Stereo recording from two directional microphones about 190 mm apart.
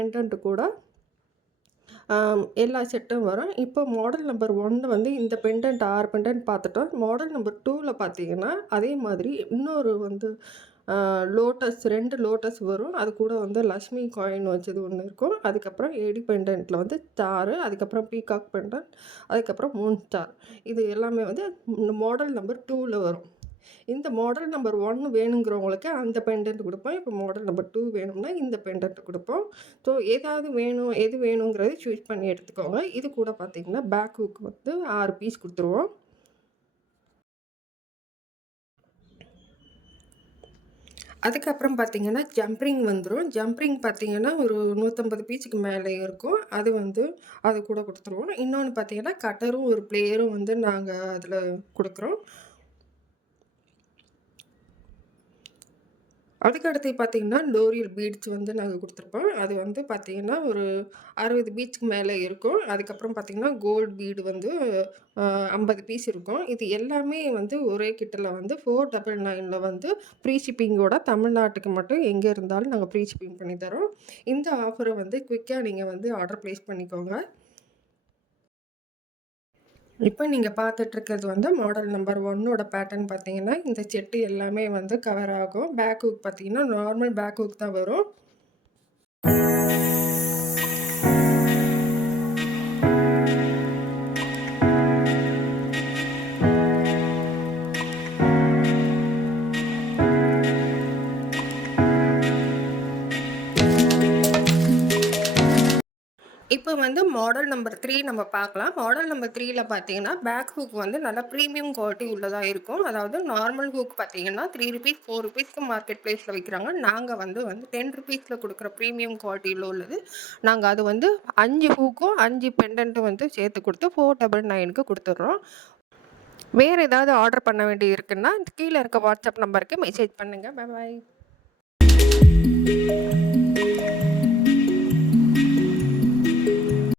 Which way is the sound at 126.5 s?
60° right (ahead or behind).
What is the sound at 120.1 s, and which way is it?
A woman's voice, 55° right (ahead or behind).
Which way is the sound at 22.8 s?
30° right (ahead or behind).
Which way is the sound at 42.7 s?
50° right (ahead or behind).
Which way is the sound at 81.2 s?
50° right (ahead or behind).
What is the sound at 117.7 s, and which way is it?
Speech, centre (ahead or behind).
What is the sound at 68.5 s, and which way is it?
Speech, 40° right (ahead or behind).